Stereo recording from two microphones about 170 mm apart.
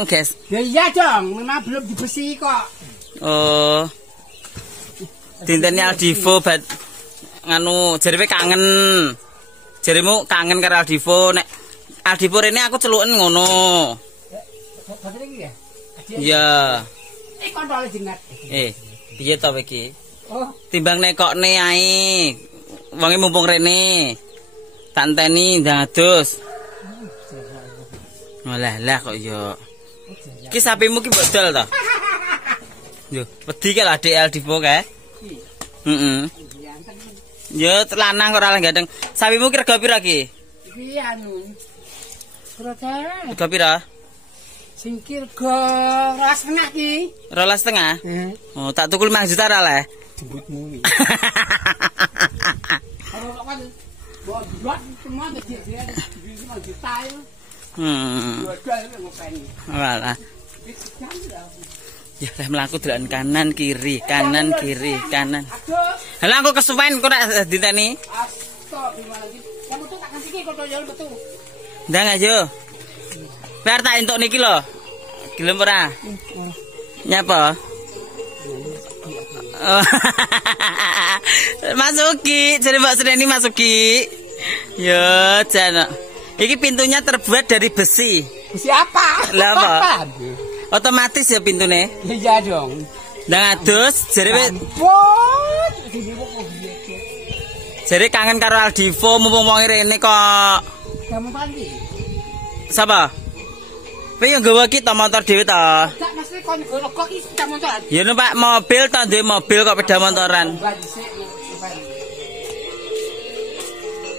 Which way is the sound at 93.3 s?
25° right (ahead or behind).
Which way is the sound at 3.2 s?
15° right (ahead or behind).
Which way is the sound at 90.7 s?
25° right (ahead or behind).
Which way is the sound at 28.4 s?
10° right (ahead or behind).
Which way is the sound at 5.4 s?
15° right (ahead or behind).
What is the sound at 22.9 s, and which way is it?
A man's voice, 10° right (ahead or behind).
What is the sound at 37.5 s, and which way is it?
Speech, centre (ahead or behind).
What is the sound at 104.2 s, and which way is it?
A man's voice, 20° right (ahead or behind).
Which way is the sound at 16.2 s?
10° left (ahead or behind).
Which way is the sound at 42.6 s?
5° right (ahead or behind).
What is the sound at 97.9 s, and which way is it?
A man's voice, 5° right (ahead or behind).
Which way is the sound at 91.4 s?
20° right (ahead or behind).